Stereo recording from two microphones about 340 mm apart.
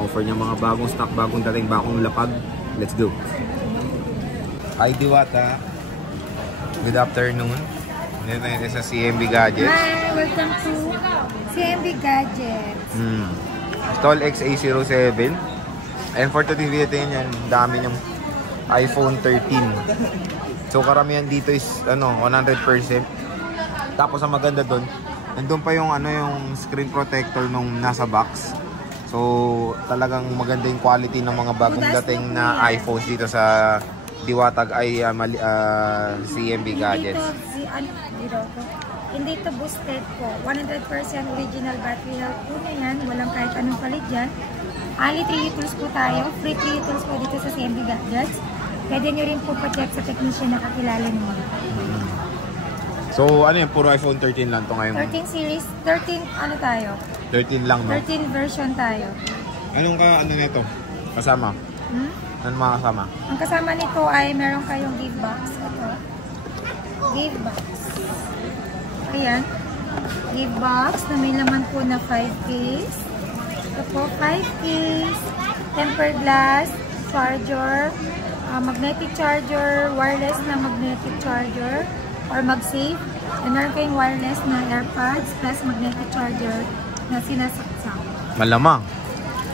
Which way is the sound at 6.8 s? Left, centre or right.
Centre.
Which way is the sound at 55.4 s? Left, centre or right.
Centre.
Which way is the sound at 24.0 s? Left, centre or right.
Centre.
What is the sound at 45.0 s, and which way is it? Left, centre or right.
A woman's voice, centre.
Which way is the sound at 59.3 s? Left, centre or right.
Left.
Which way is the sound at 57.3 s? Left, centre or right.
Centre.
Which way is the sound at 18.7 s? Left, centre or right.
Centre.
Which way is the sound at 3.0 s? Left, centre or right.
Centre.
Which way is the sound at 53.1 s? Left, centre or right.
Centre.